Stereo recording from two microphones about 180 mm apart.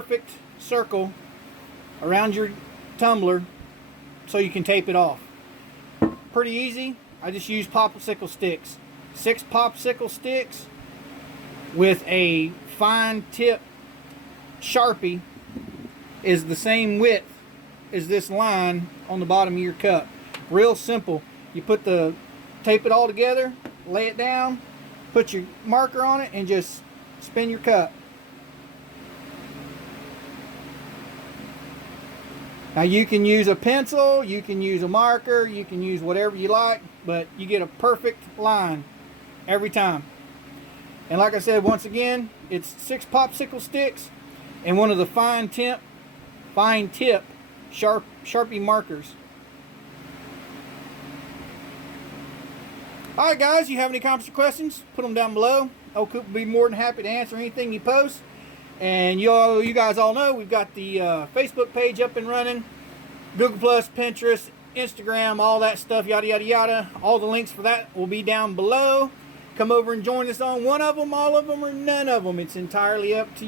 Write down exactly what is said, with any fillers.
perfect circle around your tumbler so you can tape it off. Pretty easy. I just use popsicle sticks. Six popsicle sticks with a fine tip Sharpie is the same width as this line on the bottom of your cup. Real simple. You put the tape it all together, lay it down, put your marker on it, and just spin your cup. Now you can use a pencil, you can use a marker, you can use whatever you like, but you get a perfect line every time. And like I said, once again, it's six popsicle sticks and one of the fine tip, fine tip sharp Sharpie markers. Alright guys, you have any comments or questions? Put them down below. Old Coop will be more than happy to answer anything you post. And you, all, you guys all know we've got the uh, Facebook page up and running, Google plus, Pinterest, Instagram, all that stuff, yada yada yada. All the links for that will be down below. Come over and join us on one of them, all of them, or none of them. It's entirely up to you.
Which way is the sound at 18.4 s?
45° right (ahead or behind).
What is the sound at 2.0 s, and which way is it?
Speech, 45° right (ahead or behind).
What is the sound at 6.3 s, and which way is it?
Speech, 45° right (ahead or behind).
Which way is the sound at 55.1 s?
45° right (ahead or behind).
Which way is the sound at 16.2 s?
45° right (ahead or behind).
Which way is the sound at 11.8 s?
45° right (ahead or behind).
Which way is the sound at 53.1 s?
45° right (ahead or behind).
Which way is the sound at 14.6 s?
45° right (ahead or behind).